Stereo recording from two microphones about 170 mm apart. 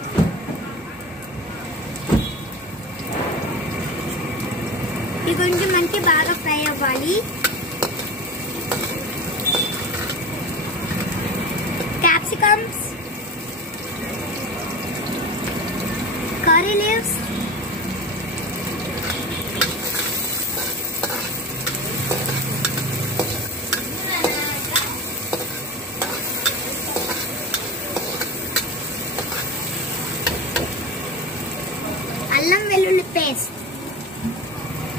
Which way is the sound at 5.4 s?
50° left (ahead or behind).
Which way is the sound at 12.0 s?
55° left (ahead or behind).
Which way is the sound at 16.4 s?
50° left (ahead or behind).